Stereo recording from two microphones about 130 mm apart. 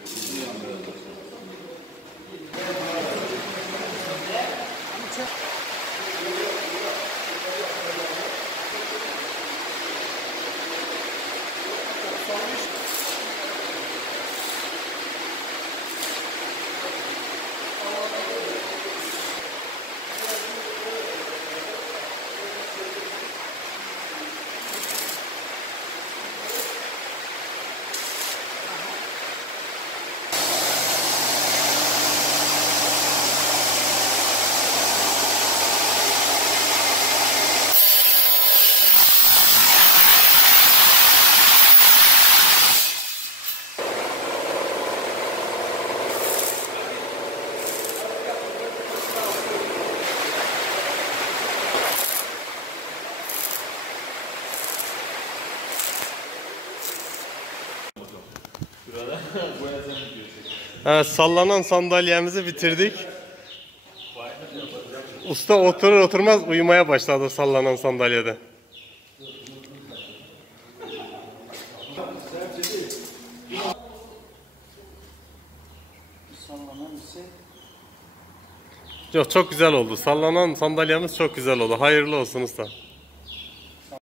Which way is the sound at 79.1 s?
5° right (ahead or behind).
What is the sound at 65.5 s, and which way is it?
A man's voice, 10° right (ahead or behind).